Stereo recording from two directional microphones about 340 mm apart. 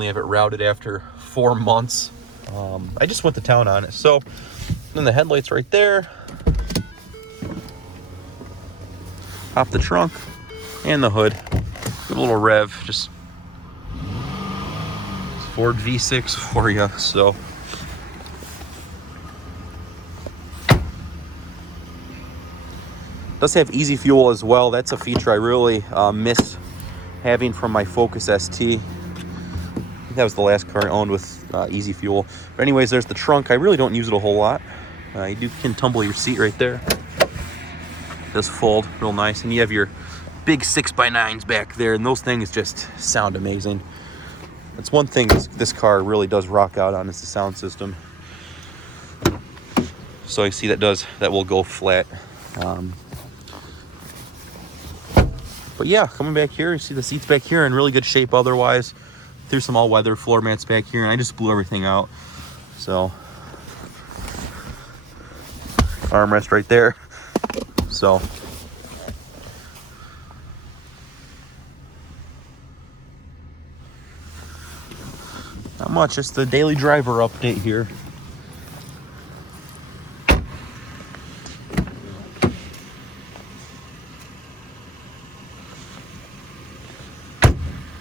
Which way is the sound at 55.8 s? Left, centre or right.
Centre.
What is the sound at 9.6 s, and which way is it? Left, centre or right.
Speech, centre.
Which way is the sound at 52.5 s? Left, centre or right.
Right.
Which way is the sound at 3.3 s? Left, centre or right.
Right.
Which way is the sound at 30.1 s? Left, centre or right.
Centre.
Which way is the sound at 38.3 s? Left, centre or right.
Centre.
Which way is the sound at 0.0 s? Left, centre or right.
Centre.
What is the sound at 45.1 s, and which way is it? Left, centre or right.
Speech, centre.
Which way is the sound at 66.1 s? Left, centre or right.
Centre.